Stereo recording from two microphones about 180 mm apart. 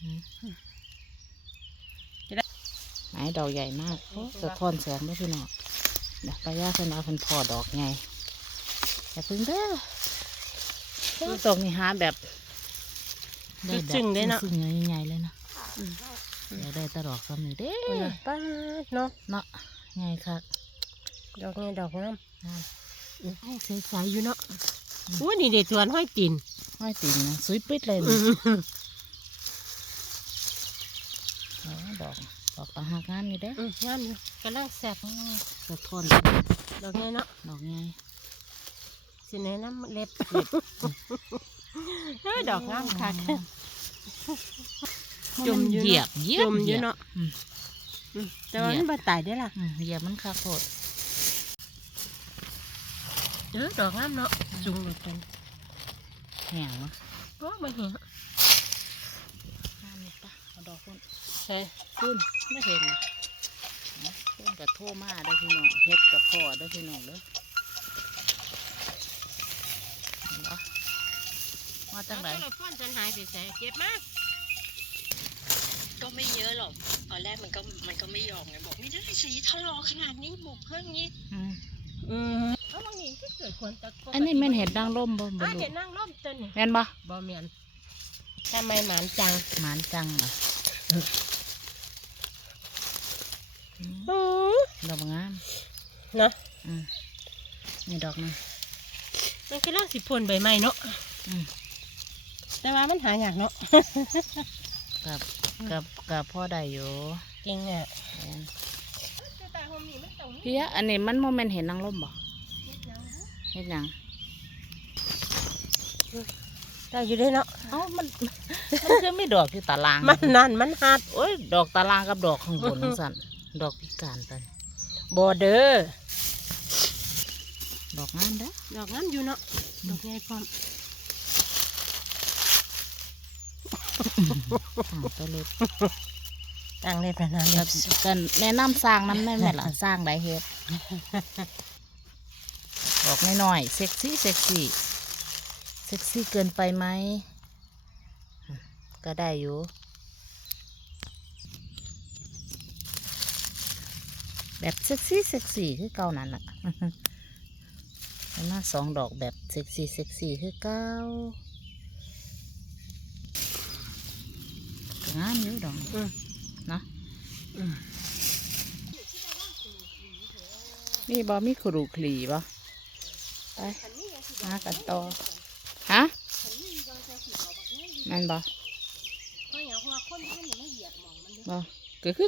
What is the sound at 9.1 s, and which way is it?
Speech, centre (ahead or behind).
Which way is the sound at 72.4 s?
40° left (ahead or behind).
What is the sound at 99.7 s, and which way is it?
Speech, 35° left (ahead or behind).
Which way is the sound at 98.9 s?
45° left (ahead or behind).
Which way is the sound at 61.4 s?
30° left (ahead or behind).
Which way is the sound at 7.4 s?
15° right (ahead or behind).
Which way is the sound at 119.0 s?
5° left (ahead or behind).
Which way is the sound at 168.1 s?
45° right (ahead or behind).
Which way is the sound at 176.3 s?
10° right (ahead or behind).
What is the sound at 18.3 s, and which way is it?
Speech, 10° right (ahead or behind).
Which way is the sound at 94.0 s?
35° left (ahead or behind).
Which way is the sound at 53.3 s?
20° left (ahead or behind).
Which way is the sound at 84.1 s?
10° left (ahead or behind).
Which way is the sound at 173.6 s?
5° right (ahead or behind).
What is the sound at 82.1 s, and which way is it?
Speech, 30° left (ahead or behind).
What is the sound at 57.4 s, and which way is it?
Speech, 25° left (ahead or behind).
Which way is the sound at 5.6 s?
10° right (ahead or behind).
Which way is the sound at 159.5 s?
15° right (ahead or behind).